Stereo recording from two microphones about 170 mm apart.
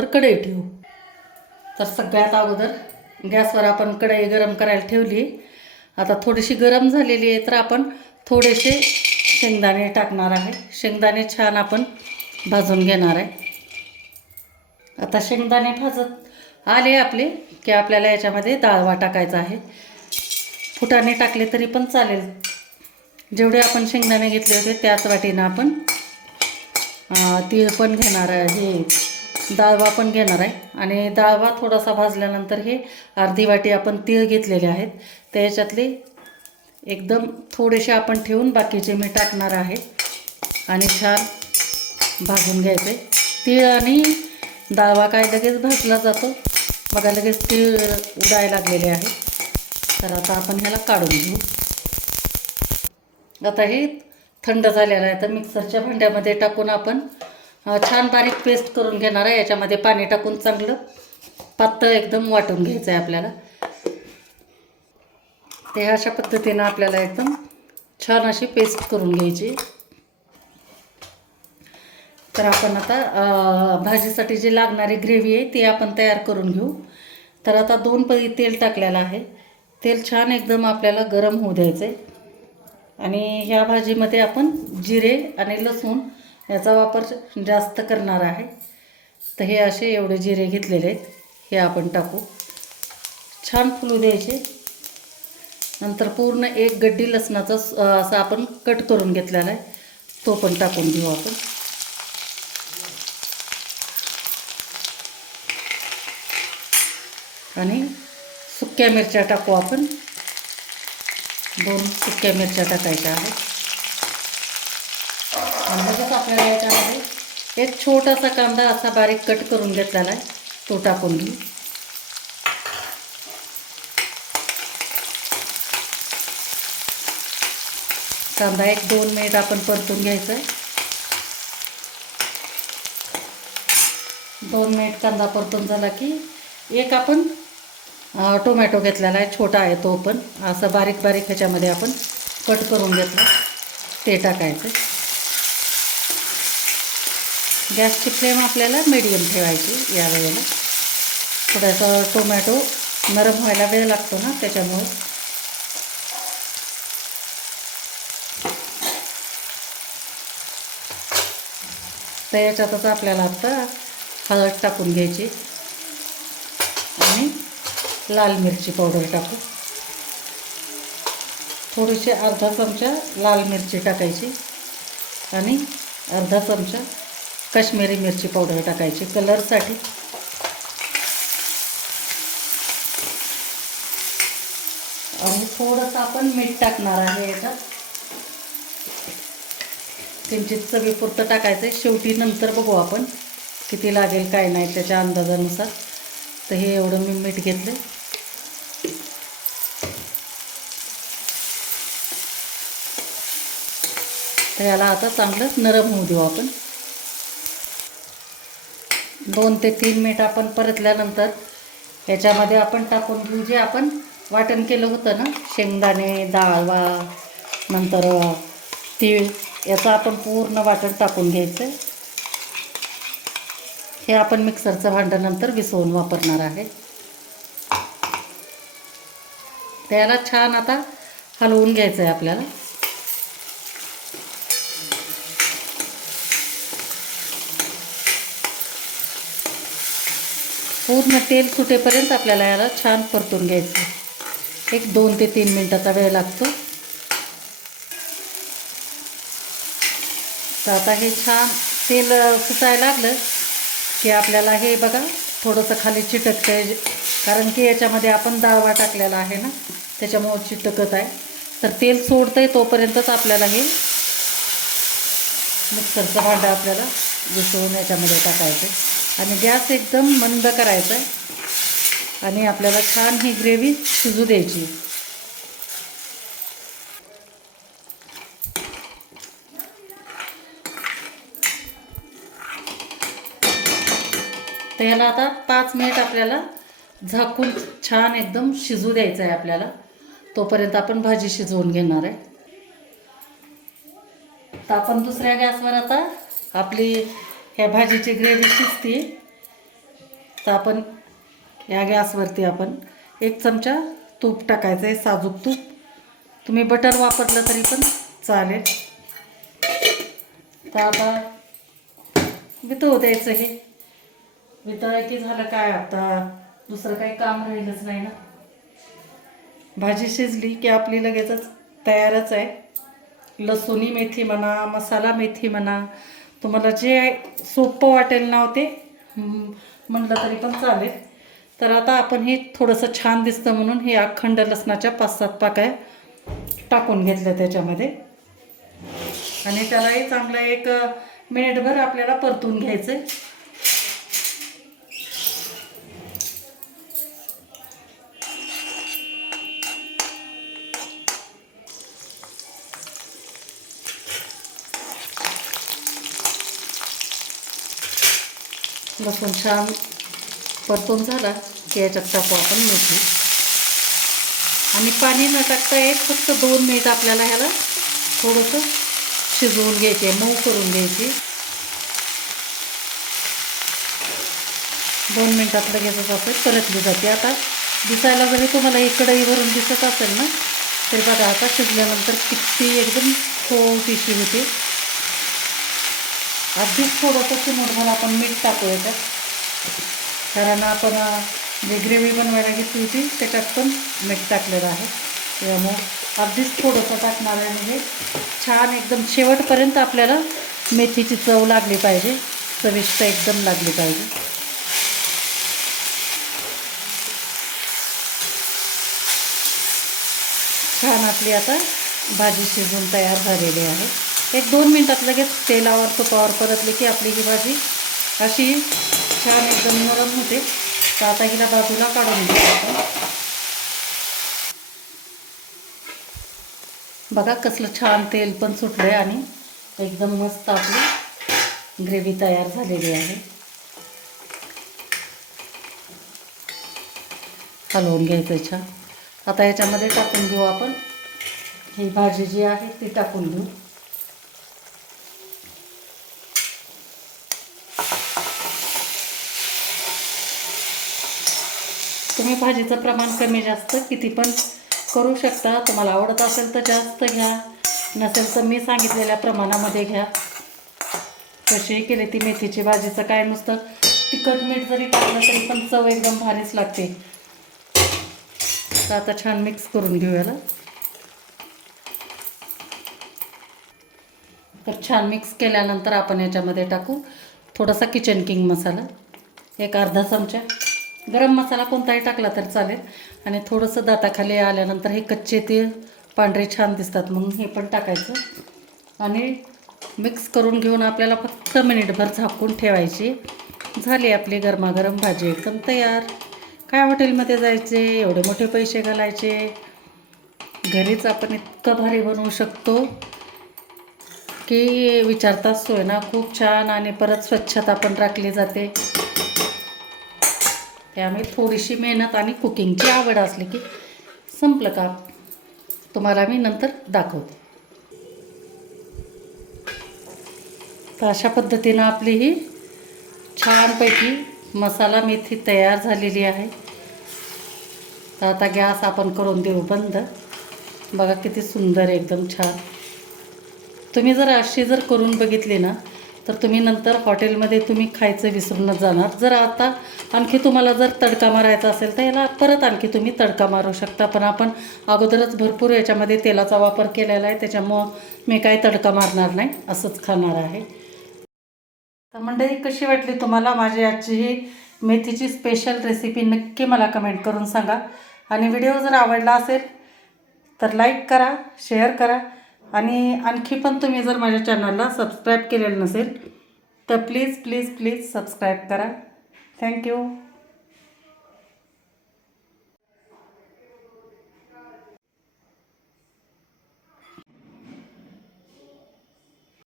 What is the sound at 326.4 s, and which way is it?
A woman's voice, 75° right (ahead or behind).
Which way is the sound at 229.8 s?
65° right (ahead or behind).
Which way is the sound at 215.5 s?
50° right (ahead or behind).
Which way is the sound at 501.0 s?
65° right (ahead or behind).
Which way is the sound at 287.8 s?
65° right (ahead or behind).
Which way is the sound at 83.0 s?
45° right (ahead or behind).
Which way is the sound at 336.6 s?
75° right (ahead or behind).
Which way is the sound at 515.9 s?
60° right (ahead or behind).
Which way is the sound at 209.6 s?
65° right (ahead or behind).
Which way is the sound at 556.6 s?
5° left (ahead or behind).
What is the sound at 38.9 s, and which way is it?
Speech, 80° right.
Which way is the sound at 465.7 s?
50° right (ahead or behind).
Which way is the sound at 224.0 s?
45° right (ahead or behind).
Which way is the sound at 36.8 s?
55° right (ahead or behind).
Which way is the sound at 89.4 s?
60° right (ahead or behind).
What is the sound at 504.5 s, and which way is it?
Speech, 65° right (ahead or behind).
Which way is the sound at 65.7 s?
55° right (ahead or behind).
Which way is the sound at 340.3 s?
80° right.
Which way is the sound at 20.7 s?
60° right (ahead or behind).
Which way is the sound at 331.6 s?
60° right (ahead or behind).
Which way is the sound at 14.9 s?
65° right (ahead or behind).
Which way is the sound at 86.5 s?
80° right.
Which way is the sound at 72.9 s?
70° right (ahead or behind).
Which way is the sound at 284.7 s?
80° right.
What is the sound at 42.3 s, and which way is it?
Music, 55° right (ahead or behind).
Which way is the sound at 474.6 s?
65° right (ahead or behind).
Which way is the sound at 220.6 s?
40° right (ahead or behind).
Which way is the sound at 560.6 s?
Centre (ahead or behind).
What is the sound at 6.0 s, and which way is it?
Speech, 60° right (ahead or behind).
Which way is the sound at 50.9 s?
55° right (ahead or behind).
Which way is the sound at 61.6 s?
60° right (ahead or behind).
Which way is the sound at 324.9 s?
60° right (ahead or behind).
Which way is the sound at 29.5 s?
60° right (ahead or behind).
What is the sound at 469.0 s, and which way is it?
A woman's voice, 60° right (ahead or behind).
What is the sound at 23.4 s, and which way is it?
Music, 60° right (ahead or behind).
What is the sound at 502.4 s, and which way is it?
Speech, 65° right (ahead or behind).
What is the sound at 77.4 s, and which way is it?
Speech, 70° right (ahead or behind).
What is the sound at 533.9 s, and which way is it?
Speech, 55° right (ahead or behind).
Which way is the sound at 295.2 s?
50° right (ahead or behind).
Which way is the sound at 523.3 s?
50° right (ahead or behind).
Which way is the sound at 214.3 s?
75° right (ahead or behind).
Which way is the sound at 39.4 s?
70° right (ahead or behind).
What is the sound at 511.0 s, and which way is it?
A woman's voice, 65° right (ahead or behind).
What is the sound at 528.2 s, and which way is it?
A woman's voice, 55° right (ahead or behind).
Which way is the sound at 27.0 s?
65° right (ahead or behind).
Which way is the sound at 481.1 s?
55° right (ahead or behind).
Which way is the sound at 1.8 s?
70° right (ahead or behind).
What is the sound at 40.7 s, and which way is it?
Music, 55° right (ahead or behind).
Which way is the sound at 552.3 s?
5° left (ahead or behind).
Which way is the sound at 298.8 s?
75° right (ahead or behind).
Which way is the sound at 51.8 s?
30° right (ahead or behind).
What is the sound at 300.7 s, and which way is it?
Speech, 80° right.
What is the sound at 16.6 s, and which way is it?
Speech, 60° right (ahead or behind).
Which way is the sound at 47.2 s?
60° right (ahead or behind).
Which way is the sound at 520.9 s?
55° right (ahead or behind).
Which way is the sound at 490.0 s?
60° right (ahead or behind).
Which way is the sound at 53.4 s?
65° right (ahead or behind).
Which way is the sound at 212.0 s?
65° right (ahead or behind).